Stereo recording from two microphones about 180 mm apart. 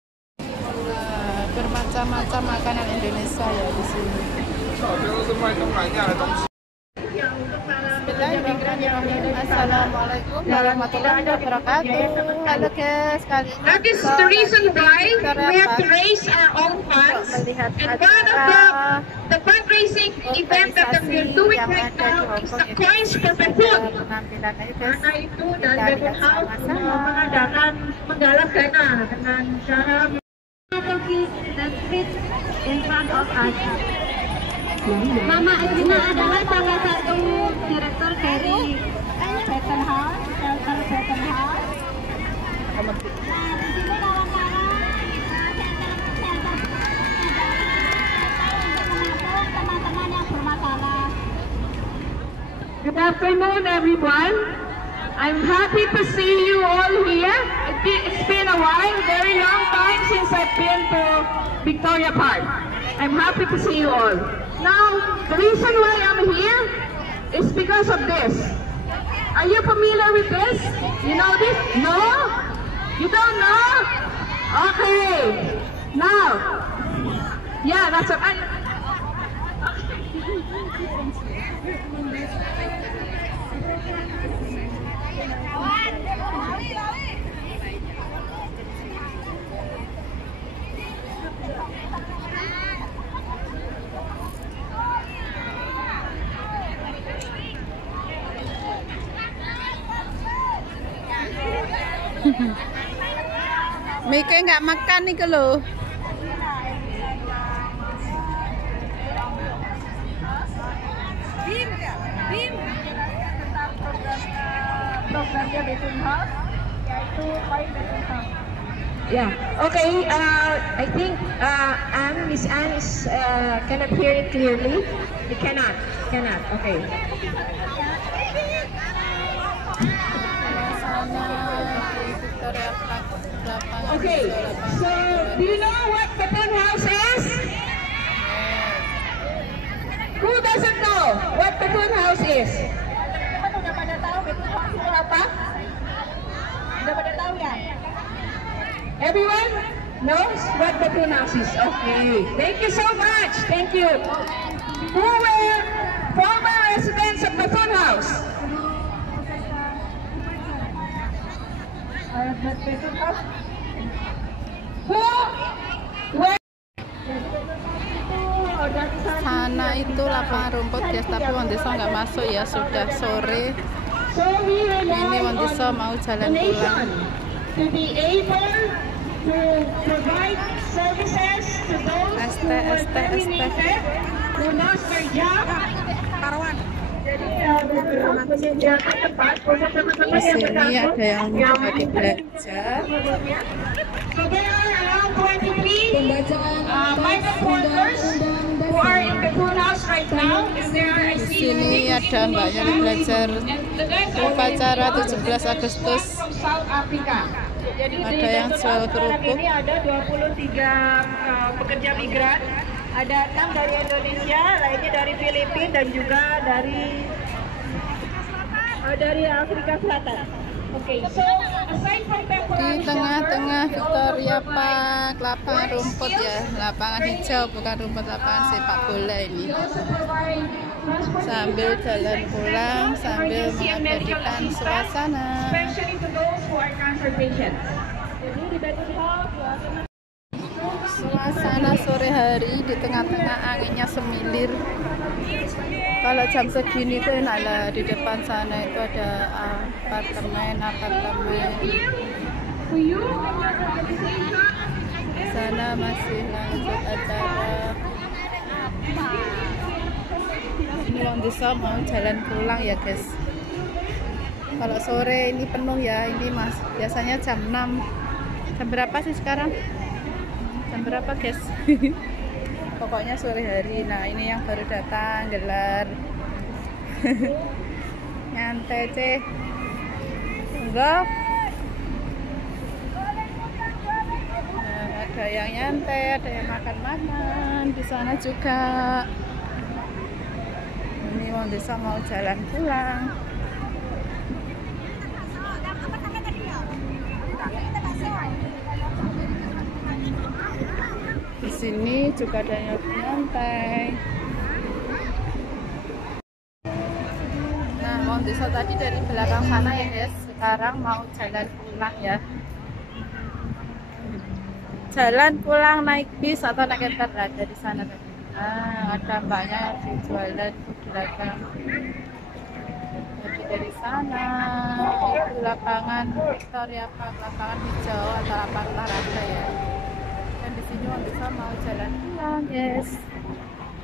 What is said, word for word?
Bermacam-macam makanan Indonesia ya di sini. Bismillahirrahmanirrahim. Assalamualaikum warahmatullahi wabarakatuh. Halo guys, kali ini that is the reason why we have to raise our own funds. And one of the the fundraising event that we're doing right now is the Coins for the Food. Karena itu dan Devon House mengadakan menggalak dana dengan cara dan fit in front of us. Mama Edina adalah salah satu direktur dari Devon House, shelter Devon House. Nah, di sini kawan-kawan teman-teman yang bermasalah. Good afternoon, everyone. I'm happy to see you all here. It's been a while, very long time since I've been to Victoria Park. I'm happy to see you all. Now, the reason why I'm here is because of this. Are you familiar with this? You know this? No? You don't know? Okay. Now, yeah, that's what I... Mika nggak makan nih kalau. Bim, Bim. Tentang programnya, programnya Devon House, yaitu Coin Devon House. Yeah. Okay. Uh, I think uh, Anne, Miss Anne, is uh, cannot hear it clearly. It cannot. Cannot. Okay. Okay, so do you know what Devon House is? Who doesn't know what Devon House is? Teman-teman udah pada tahu Devon House itu apa? Udah pada tahu ya? Everyone knows what Devon House is. Okay, thank you so much. Thank you. Who were former residents of Devon House? Who? Where? Sana itu lapangan rumput guys, tapi Wondeso nggak masuk ya, sudah sore. Ini Wondeso mau jalan pulang. S T, S T, S T. Di sini ada yang lagi belajar. Di sini ada mbaknya belajar upacara tujuh belas Agustus. Ada yang jual kerupuk. Ini ada dua puluh tiga uh, pekerja migran. Ada enam dari Indonesia, lainnya dari Filipina dan juga dari uh, dari Afrika Selatan. Oke. Okay. So, di tengah-tengah Victoria Park, lapangan rumput ya, lapangan hijau bukan rumput, lapangan sepak bola ini. Sambil jalan pulang, sambil mengabadikan suasana. Suasana sore hari di tengah-tengah anginnya semilir. Kalau jam segini tuh enak lah, di depan sana itu ada apartemen, apartemen. Sana masih lanjut acara. Ini Wondeso mau jalan pulang ya guys. Kalau sore ini penuh ya, ini mas biasanya jam enam. Jam berapa sih sekarang? Jam berapa guys? Pokoknya sore hari. Nah ini yang baru datang gelar nyantai ceh enggak. Nah, ada yang nyantai, ada yang makan-makan di sana juga. Ini Wondeso mau jalan pulang. Di sini juga ada yang nyantai. Nah, Wondeso tadi dari belakang sana ya guys, sekarang mau jalan pulang ya. Jalan pulang naik bis atau naik kereta ada di sana tadi. Nah, ada banyak yang jualan di belakang. Jadi dari sana itu lapangan Victoria Park, lapangan hijau atau lapangan olahraga ya. Dan di sini Wondeso mau jalan pulang, guys.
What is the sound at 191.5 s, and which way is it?
Speech, 10° left (ahead or behind).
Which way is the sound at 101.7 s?
65° right (ahead or behind).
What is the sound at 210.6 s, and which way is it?
Speech, 55° right (ahead or behind).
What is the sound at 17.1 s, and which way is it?
Speech, 15° right (ahead or behind).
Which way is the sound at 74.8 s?
20° right (ahead or behind).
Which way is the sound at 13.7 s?
50° left (ahead or behind).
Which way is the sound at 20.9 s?
55° left (ahead or behind).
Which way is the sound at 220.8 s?
30° right (ahead or behind).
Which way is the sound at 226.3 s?
15° left (ahead or behind).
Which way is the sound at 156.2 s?
40° right (ahead or behind).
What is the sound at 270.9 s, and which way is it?
Speech, 5° left (ahead or behind).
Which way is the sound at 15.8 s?
35° left (ahead or behind).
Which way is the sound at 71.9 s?
25° right (ahead or behind).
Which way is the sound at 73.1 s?
20° right (ahead or behind).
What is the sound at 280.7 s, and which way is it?
Speech, 10° left (ahead or behind).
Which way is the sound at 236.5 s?
55° right (ahead or behind).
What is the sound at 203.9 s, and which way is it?
A woman's voice, 5° right (ahead or behind).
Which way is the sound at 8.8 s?
25° left (ahead or behind).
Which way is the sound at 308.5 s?
15° right (ahead or behind).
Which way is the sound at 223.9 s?
25° left (ahead or behind).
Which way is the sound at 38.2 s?
50° right (ahead or behind).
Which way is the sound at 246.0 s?
10° left (ahead or behind).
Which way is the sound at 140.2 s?
30° right (ahead or behind).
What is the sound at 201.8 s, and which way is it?
Speech, 10° left (ahead or behind).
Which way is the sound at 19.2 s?
40° left (ahead or behind).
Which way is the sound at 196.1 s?
50° left (ahead or behind).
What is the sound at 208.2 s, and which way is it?
Speech, 10° left (ahead or behind).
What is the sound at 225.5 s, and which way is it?
Speech, 50° left (ahead or behind).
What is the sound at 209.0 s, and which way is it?
Speech, 25° right (ahead or behind).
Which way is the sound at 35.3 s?
30° right (ahead or behind).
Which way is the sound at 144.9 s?
30° right (ahead or behind).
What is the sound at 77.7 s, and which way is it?
Speech, 15° right (ahead or behind).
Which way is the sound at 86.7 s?
10° left (ahead or behind).